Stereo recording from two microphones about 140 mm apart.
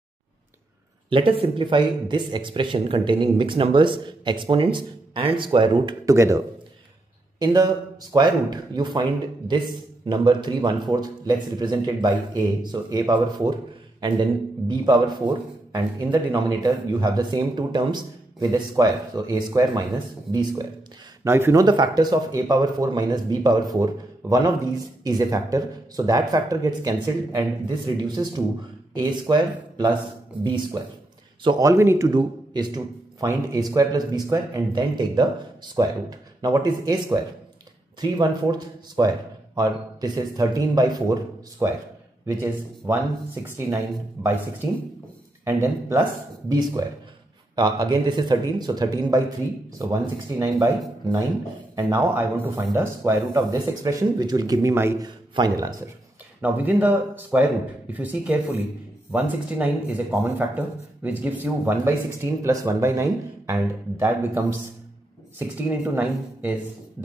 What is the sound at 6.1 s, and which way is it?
Speech, 20° right (ahead or behind).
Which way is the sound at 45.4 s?
20° right (ahead or behind).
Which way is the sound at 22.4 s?
30° right (ahead or behind).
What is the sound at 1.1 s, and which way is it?
Speech, 40° right (ahead or behind).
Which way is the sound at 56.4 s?
10° right (ahead or behind).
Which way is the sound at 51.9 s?
15° right (ahead or behind).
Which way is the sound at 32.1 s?
30° right (ahead or behind).